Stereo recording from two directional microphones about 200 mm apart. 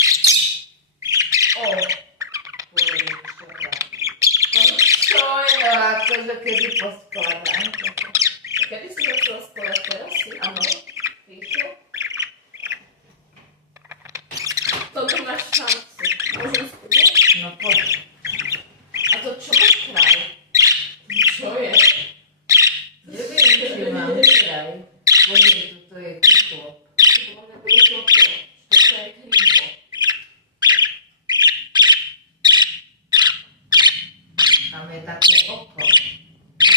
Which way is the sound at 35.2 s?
20° right (ahead or behind).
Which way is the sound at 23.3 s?
15° right (ahead or behind).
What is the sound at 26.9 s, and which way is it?
Bird, 20° right (ahead or behind).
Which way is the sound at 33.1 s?
20° right (ahead or behind).